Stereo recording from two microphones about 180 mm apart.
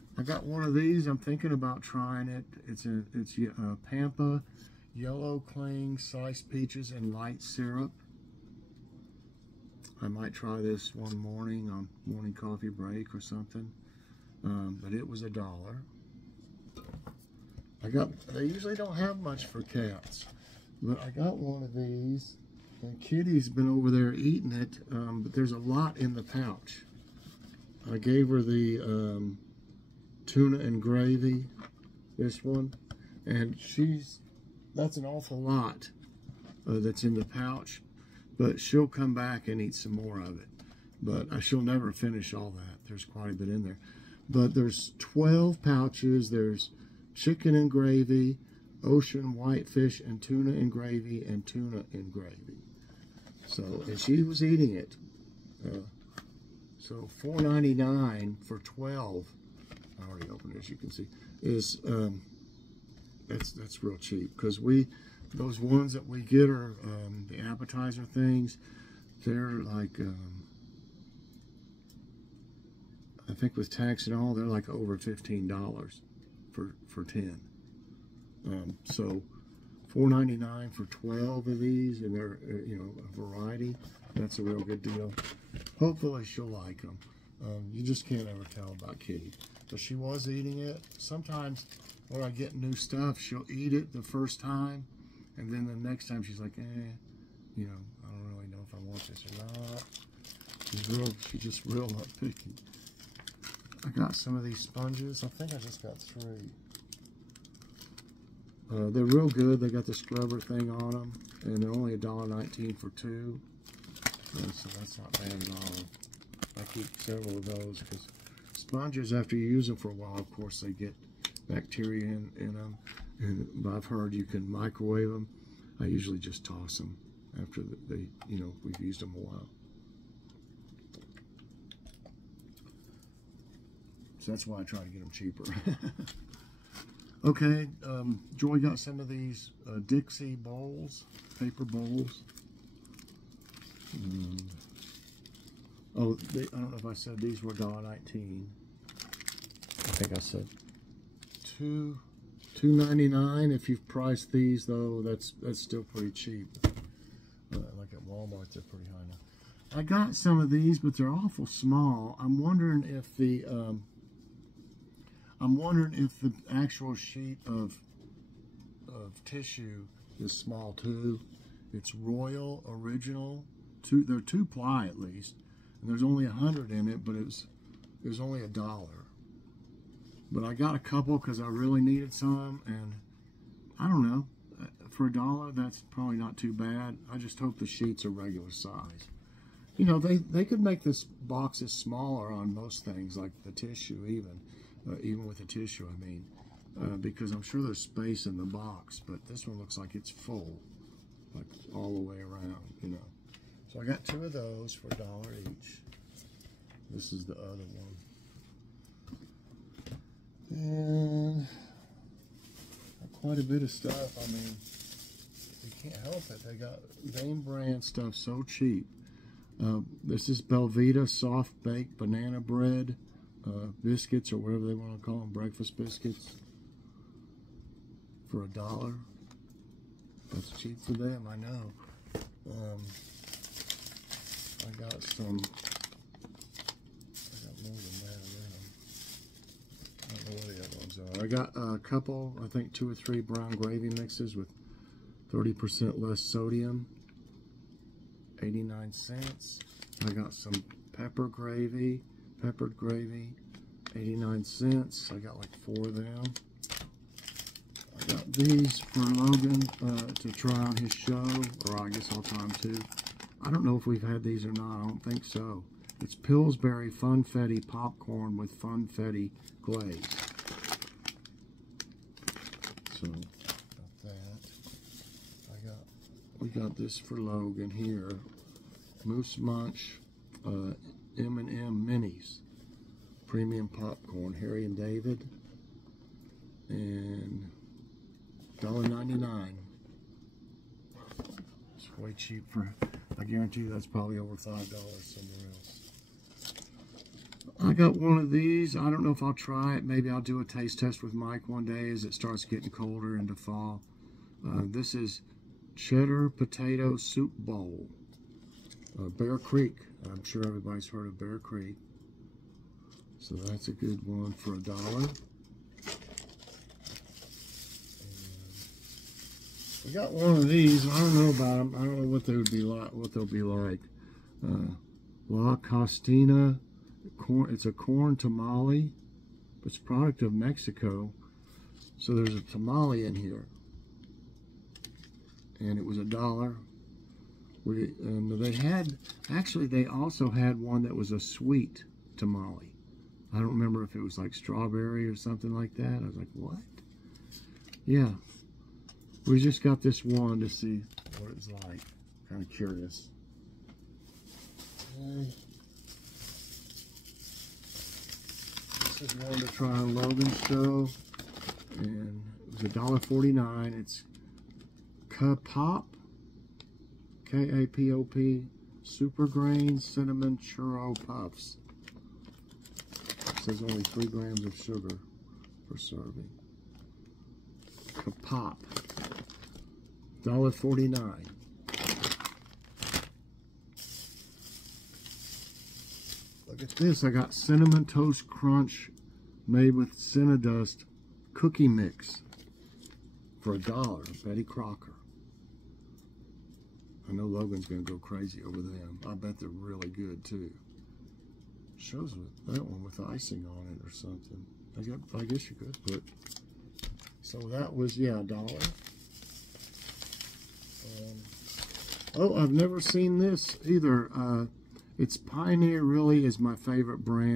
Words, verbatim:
I got one of these. I'm thinking about trying it. It's a it's a Pampa Yellow Cling Sliced Peaches and Light Syrup. I might try this one morning on morning coffee break or something. Um, but it was a dollar. I got, they usually don't have much for cats, but I got one of these, and Kitty's been over there eating it, um, but there's a lot in the pouch. I gave her the um, tuna and gravy, this one, and she's, that's an awful lot uh, that's in the pouch, but she'll come back and eat some more of it. But uh, she'll never finish all that. There's quite a bit in there. But there's twelve pouches. There's chicken and gravy, ocean whitefish and tuna and gravy, and tuna and gravy. So, and she was eating it. Uh, so four ninety-nine for twelve. I already opened it, as you can see. Is um, that's that's real cheap, because we those ones that we get are um, the appetizer things. They're like. Um, I think with tax and all, they're like over fifteen dollars for for ten. Um, so four ninety-nine for twelve of these, and they're uh, you know, a variety. That's a real good deal. Hopefully she'll like them. Um, you just can't ever tell about Kitty. But she was eating it. Sometimes when I get new stuff, she'll eat it the first time, and then the next time she's like, eh, you know, I don't really know if I want this or not. She's real. She's just real not picky. I got some of these sponges. I think I just got three. Uh, they're real good. They got the scrubber thing on them, and they're only a dollar nineteen for two. Uh, so that's not bad at all. I keep several of those because sponges, after you use them for a while, of course, they get bacteria in, in them. And I've heard you can microwave them. I usually just toss them after they, you know, we've used them a while. So that's why I try to get them cheaper. Okay, um, Joy got some of these uh, Dixie bowls, paper bowls. Um, oh, they, I don't know if I said these were a dollar nineteen. I think I said two two ninety-nine. If you've priced these though, that's that's still pretty cheap. Uh, like at Walmart, they're pretty high now. I got some of these, but they're awful small. I'm wondering if the um, I'm wondering if the actual sheet of of tissue is small too. It's Royal Original. Two, they're two ply at least, and there's only a hundred in it, but it was it was only a dollar. But I got a couple because I really needed some, and I don't know, for a dollar that's probably not too bad. I just hope the sheets are regular size. You know, they they could make this boxes smaller on most things, like the tissue even. Uh, even with the tissue, I mean, uh, because I'm sure there's space in the box, but this one looks like it's full, like all the way around, you know. So I got two of those for a dollar each. This is the other one. And Quite a bit of stuff. I mean, you can't help it. They got name brand stuff so cheap. Uh, this is Belvita soft baked banana bread uh, biscuits, or whatever they want to call them, breakfast biscuits, for a dollar. That's cheap for them, I know. Um, I got some. I got more than that of them. I don't know what the other ones are. I got a couple, I think two or three brown gravy mixes with thirty percent less sodium. eighty-nine cents. I got some pepper gravy, peppered gravy, eighty-nine cents. I got like four of them. I got these for Logan uh, to try on his show, or I guess I'll try them too. I don't know if we've had these or not. I don't think so. It's Pillsbury Funfetti popcorn with Funfetti glaze. So, got that. I got, we got this for Logan here. Moose Munch uh, M and M Minis. Premium popcorn, Harry and David. And one ninety-nine. It's way cheap for, I guarantee you that's probably over five dollars somewhere else. I got one of these. I don't know if I'll try it. Maybe I'll do a taste test with Mike one day as it starts getting colder into fall. Uh, this is Cheddar Potato Soup Bowl. Uh, Bear Creek. I'm sure everybody's heard of Bear Creek. So that's a good one for a dollar. We got one of these. I don't know about them. I don't know what they would be like. What they'll be like. Uh, La Costina. Corn. It's a corn tamale. It's a product of Mexico. So there's a tamale in here, and it was a dollar. We and they had actually they also had one that was a sweet tamale. I don't remember if it was like strawberry or something like that. I was like, what? Yeah. We just got this one to see what it's like. Kind of curious. Okay. This is one to try on Logan's show. And it was a dollar forty-nine. It's Kapop. K A P O P. Super Grain Cinnamon Churro Puffs. It says only three grams of sugar per serving. Kapop. one forty-nine. Look at this. I got Cinnamon Toast Crunch made with Cinnadust cookie mix for a dollar. Betty Crocker. I know Logan's going to go crazy over them. I bet they're really good too. Shows that one with icing on it or something. I guess, I guess you could put. So that was, yeah, a dollar. Um, oh, I've never seen this either. Uh, it's Pioneer really is my favorite brand.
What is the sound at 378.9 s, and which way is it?
Crumpling, 20° left (ahead or behind).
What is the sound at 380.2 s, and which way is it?
Speech, 5° left (ahead or behind).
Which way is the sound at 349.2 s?
5° left (ahead or behind).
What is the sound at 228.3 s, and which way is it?
Speech, centre (ahead or behind).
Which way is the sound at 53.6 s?
Centre (ahead or behind).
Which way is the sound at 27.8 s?
Centre (ahead or behind).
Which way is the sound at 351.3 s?
15° left (ahead or behind).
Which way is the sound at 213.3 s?
Centre (ahead or behind).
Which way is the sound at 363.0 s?
5° left (ahead or behind).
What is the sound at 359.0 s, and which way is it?
Speech, 15° left (ahead or behind).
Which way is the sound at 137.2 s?
10° left (ahead or behind).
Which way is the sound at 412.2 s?
10° left (ahead or behind).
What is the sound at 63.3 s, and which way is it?
Speech, centre (ahead or behind).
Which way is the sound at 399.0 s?
10° left (ahead or behind).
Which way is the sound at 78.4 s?
5° left (ahead or behind).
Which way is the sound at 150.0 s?
10° left (ahead or behind).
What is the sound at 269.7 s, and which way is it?
Typewriter, 10° left (ahead or behind).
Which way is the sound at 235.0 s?
25° left (ahead or behind).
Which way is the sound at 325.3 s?
10° left (ahead or behind).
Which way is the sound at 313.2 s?
Centre (ahead or behind).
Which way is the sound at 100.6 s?
25° left (ahead or behind).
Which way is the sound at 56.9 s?
10° left (ahead or behind).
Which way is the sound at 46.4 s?
5° left (ahead or behind).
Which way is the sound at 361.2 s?
15° left (ahead or behind).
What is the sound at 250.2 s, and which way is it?
Speech, 5° left (ahead or behind).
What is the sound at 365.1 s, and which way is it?
Speech, 5° left (ahead or behind).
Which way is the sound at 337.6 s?
Centre (ahead or behind).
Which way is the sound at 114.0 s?
10° left (ahead or behind).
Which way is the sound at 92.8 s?
5° left (ahead or behind).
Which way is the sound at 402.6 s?
5° left (ahead or behind).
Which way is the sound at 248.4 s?
5° left (ahead or behind).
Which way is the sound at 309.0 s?
5° right (ahead or behind).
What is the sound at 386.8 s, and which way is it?
Speech, 5° left (ahead or behind).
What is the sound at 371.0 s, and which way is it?
Typing, 5° left (ahead or behind).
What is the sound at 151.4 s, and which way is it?
Speech, 10° left (ahead or behind).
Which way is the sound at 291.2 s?
5° left (ahead or behind).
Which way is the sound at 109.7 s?
10° left (ahead or behind).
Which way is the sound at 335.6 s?
Centre (ahead or behind).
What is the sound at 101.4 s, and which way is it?
Speech, 10° left (ahead or behind).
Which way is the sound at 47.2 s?
5° left (ahead or behind).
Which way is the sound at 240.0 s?
50° left (ahead or behind).